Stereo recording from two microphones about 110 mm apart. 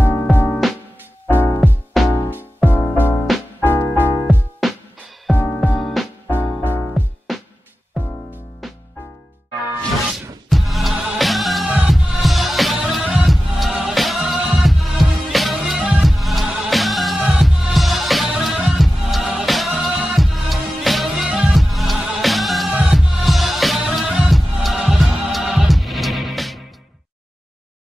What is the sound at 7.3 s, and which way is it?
Music, centre (ahead or behind).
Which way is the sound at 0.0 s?
20° left (ahead or behind).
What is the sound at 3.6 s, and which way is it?
Music, 20° left (ahead or behind).